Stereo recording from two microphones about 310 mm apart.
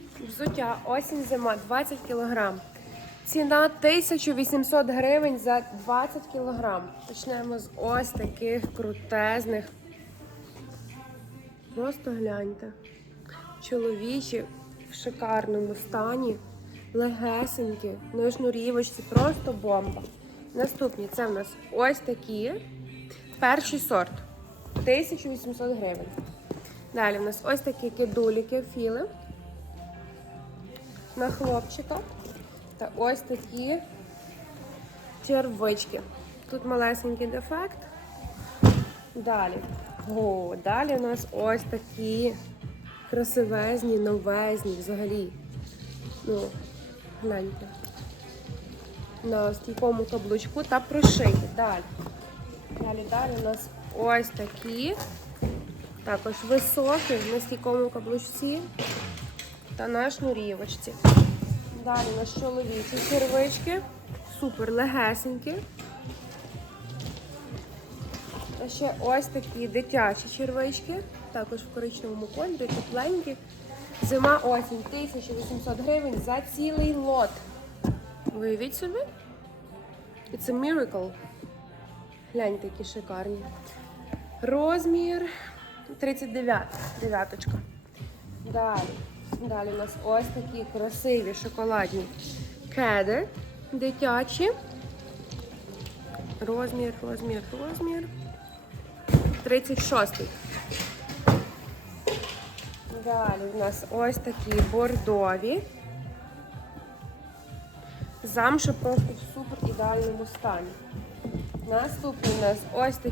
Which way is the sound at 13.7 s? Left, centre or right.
Centre.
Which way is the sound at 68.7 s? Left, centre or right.
Centre.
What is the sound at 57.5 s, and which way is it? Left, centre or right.
A woman's voice, centre.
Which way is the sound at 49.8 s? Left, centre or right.
Centre.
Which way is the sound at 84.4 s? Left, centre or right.
Centre.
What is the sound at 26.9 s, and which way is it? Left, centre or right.
A woman's voice, centre.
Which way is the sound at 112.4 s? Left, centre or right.
Centre.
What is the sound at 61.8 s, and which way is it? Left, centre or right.
A woman's voice, centre.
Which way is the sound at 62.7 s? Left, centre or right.
Left.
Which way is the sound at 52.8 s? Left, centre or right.
Centre.